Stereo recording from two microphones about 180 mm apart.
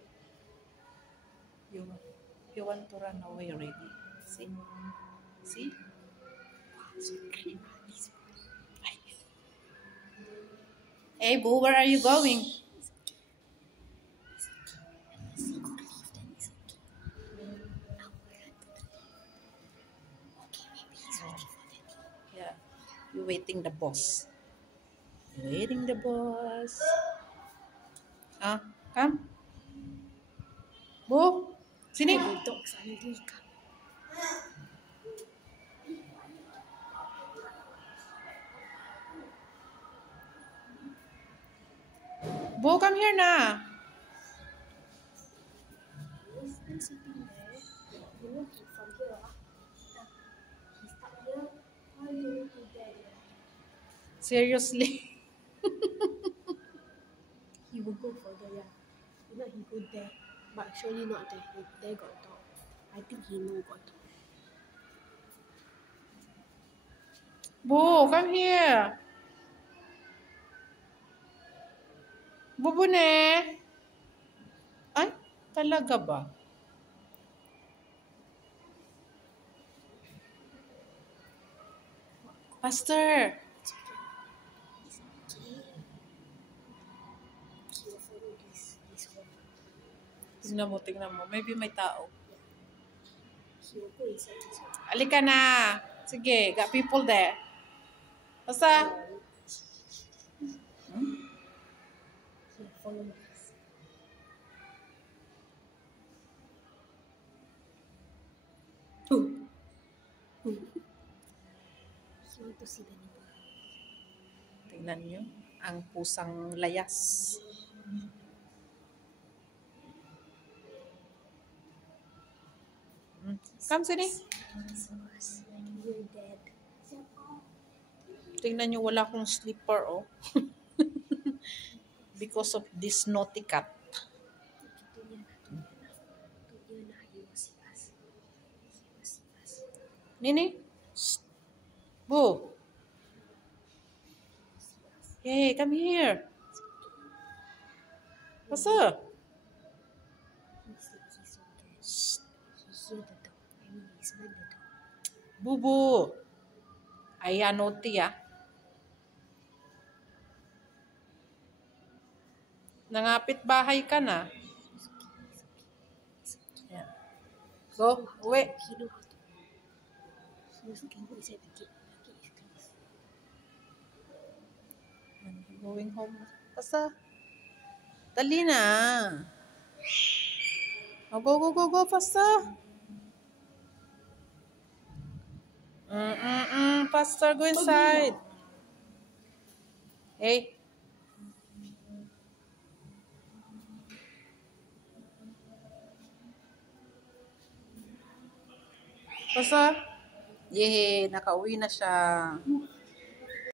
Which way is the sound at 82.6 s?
Centre (ahead or behind).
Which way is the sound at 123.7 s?
Centre (ahead or behind).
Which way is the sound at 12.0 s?
10° right (ahead or behind).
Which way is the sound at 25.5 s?
10° right (ahead or behind).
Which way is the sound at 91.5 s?
Centre (ahead or behind).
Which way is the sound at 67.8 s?
5° left (ahead or behind).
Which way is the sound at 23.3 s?
5° right (ahead or behind).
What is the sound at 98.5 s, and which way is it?
A woman's voice, centre (ahead or behind).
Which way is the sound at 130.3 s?
5° right (ahead or behind).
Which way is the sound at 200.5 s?
5° right (ahead or behind).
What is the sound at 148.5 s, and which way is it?
A woman's voice, 5° left (ahead or behind).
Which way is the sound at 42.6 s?
Centre (ahead or behind).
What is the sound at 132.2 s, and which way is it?
Speech, centre (ahead or behind).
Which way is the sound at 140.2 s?
5° left (ahead or behind).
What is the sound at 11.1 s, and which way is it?
A woman's voice, centre (ahead or behind).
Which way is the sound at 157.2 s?
Centre (ahead or behind).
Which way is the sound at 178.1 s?
Centre (ahead or behind).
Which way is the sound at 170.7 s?
15° right (ahead or behind).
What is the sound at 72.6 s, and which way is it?
A woman's voice, centre (ahead or behind).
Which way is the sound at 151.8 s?
5° left (ahead or behind).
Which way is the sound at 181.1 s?
Centre (ahead or behind).